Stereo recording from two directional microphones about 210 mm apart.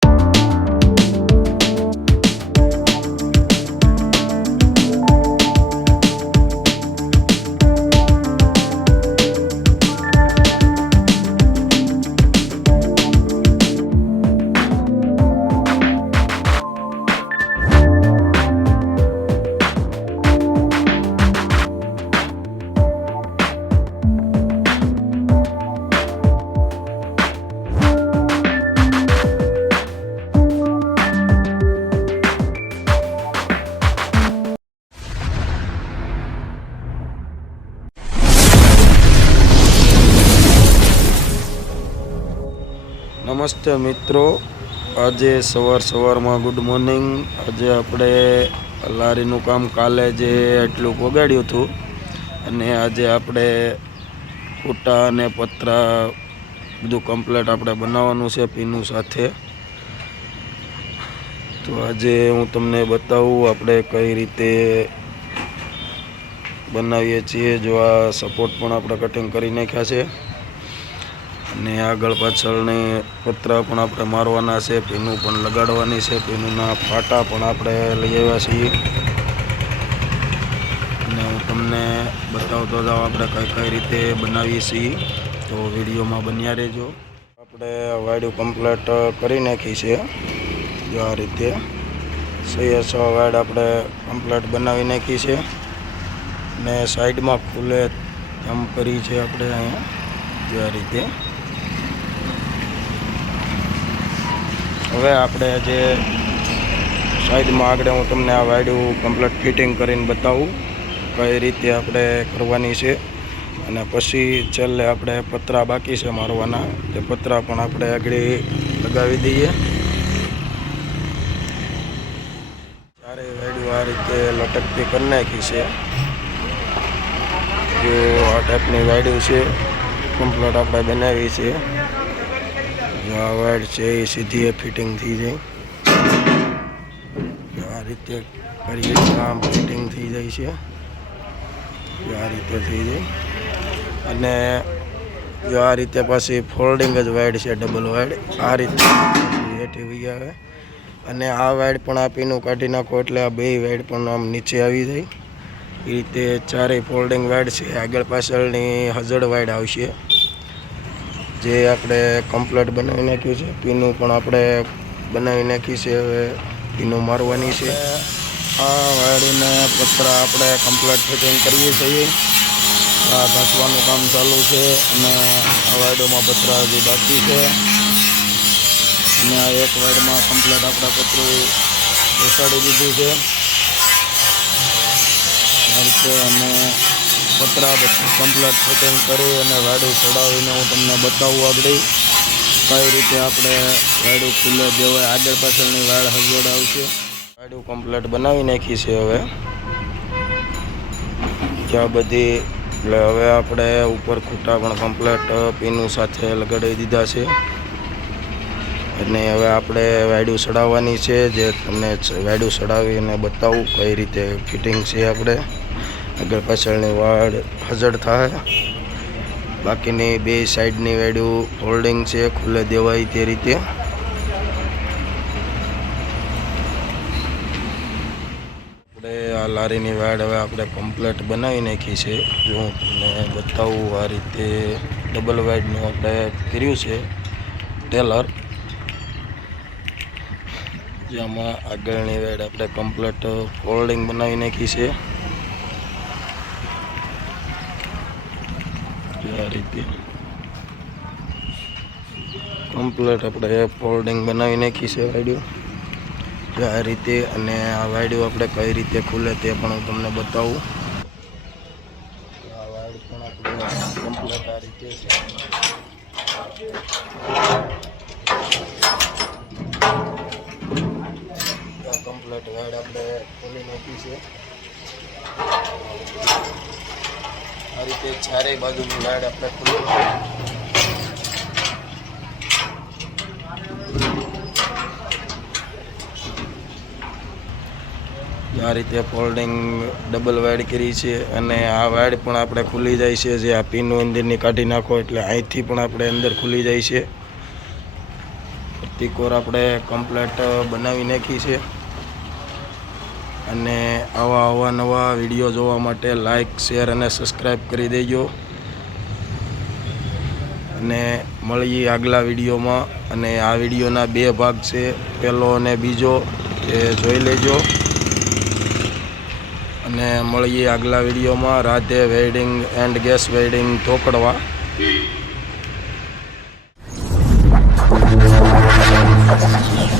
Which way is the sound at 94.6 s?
Centre (ahead or behind).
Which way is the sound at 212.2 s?
5° right (ahead or behind).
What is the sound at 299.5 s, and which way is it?
Speech, 5° left (ahead or behind).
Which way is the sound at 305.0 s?
5° left (ahead or behind).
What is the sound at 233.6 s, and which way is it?
Speech, centre (ahead or behind).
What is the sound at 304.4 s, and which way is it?
Speech, 35° left (ahead or behind).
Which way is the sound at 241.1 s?
Centre (ahead or behind).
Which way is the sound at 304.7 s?
20° left (ahead or behind).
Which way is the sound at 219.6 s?
5° right (ahead or behind).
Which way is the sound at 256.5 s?
5° right (ahead or behind).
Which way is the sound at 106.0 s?
45° right (ahead or behind).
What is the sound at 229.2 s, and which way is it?
Speech, centre (ahead or behind).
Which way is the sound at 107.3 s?
5° right (ahead or behind).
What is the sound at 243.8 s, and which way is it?
Speech, centre (ahead or behind).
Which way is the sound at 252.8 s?
Centre (ahead or behind).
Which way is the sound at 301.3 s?
10° left (ahead or behind).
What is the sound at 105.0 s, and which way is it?
Speech, 5° right (ahead or behind).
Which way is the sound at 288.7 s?
Centre (ahead or behind).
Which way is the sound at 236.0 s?
Centre (ahead or behind).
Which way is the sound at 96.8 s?
Centre (ahead or behind).